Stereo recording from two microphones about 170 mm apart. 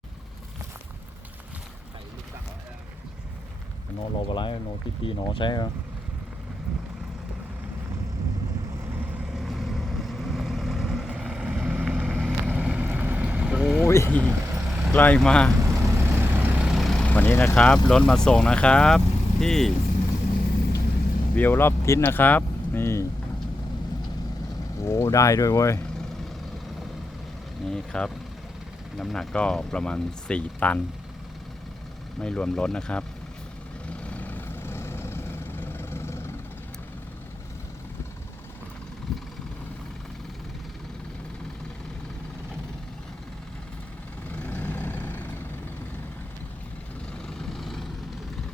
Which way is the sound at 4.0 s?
30° left (ahead or behind).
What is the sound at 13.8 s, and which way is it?
Speech, 15° left (ahead or behind).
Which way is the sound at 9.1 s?
Centre (ahead or behind).